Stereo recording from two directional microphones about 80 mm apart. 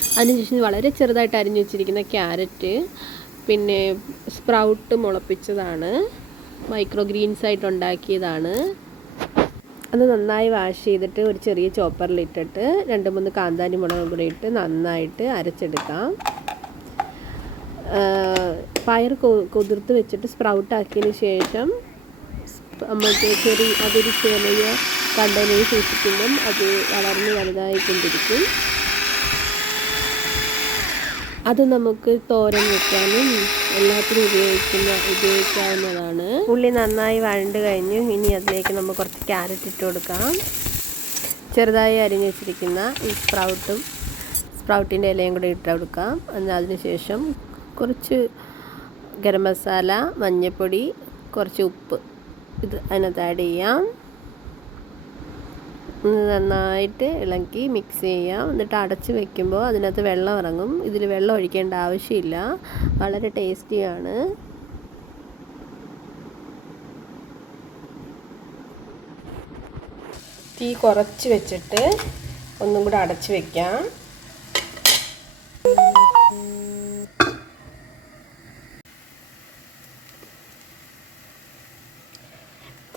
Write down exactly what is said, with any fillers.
അതിനുശേഷം വളരെ ചെറുതായിട്ട് അരിഞ്ഞു വെച്ചിരിക്കുന്ന ക്യാരറ്റ്, പിന്നെ സ്പ്രൗട്ട് മുളപ്പിച്ചതാണ്, മൈക്രോ ഗ്രീൻസ് ആയിട്ട് ഉണ്ടാക്കിയതാണ്. അത് നന്നായി വാഷ് ചെയ്തിട്ട് ഒരു ചെറിയ ചോപ്പറിലിട്ടിട്ട് രണ്ട് മൂന്ന് കാന്താരി മുളകും കൂടി ഇട്ട് നന്നായിട്ട് അരച്ചെടുക്കാം. പയർ കുതിർത്ത് വെച്ചിട്ട് സ്പ്രൗട്ട് ആക്കിയതിന് ശേഷം നമുക്ക് ചെറിയ അതൊരു ചെറിയ കണ്ടെയ്നറിൽ സൂക്ഷിക്കുമ്പം അത് വളർന്ന് വലുതായിക്കൊണ്ടിരിക്കും. അത് നമുക്ക് തോരൻ വെക്കാനും എല്ലാത്തിനും ഉപയോഗിക്കുന്ന ഉപയോഗിക്കാവുന്നതാണ്. ഉള്ളി നന്നായി വഴണ്ട് കഴിഞ്ഞു. ഇനി അതിലേക്ക് നമുക്ക് കുറച്ച് ക്യാരറ്റ് ഇട്ട് കൊടുക്കാം. ചെറുതായി അരിഞ്ഞ് വെച്ചിരിക്കുന്ന ഈ സ്പ്രൗട്ടും സ്പ്രൗട്ടിൻ്റെ ഇലയും കൂടി ഇട്ട് കൊടുക്കാം. അതിന് ശേഷം കുറച്ച് ഗരം മസാല, മഞ്ഞൾപ്പൊടി, കുറച്ച് ഉപ്പ് ഇത് അതിനകത്ത് ആഡ് ചെയ്യാം. നന്നായിട്ട് ഇളക്കി മിക്സ് ചെയ്യാം. എന്നിട്ട് അടച്ച് വെക്കുമ്പോൾ അതിനകത്ത് വെള്ളം ഇറങ്ങും. ഇതിൽ വെള്ളം ഒഴിക്കേണ്ട ആവശ്യമില്ല. വളരെ ടേസ്റ്റിയാണ്. തീ കുറച്ച് വെച്ചിട്ട് ഒന്നും കൂടെ അടച്ച് വെക്കാം.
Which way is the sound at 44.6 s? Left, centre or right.
Right.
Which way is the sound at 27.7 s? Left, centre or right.
Left.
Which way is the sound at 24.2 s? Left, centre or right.
Centre.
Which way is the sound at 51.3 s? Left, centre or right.
Right.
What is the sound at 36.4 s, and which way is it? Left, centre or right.
Speech, centre.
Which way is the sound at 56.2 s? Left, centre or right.
Right.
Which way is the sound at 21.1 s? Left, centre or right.
Right.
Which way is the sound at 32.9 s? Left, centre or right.
Right.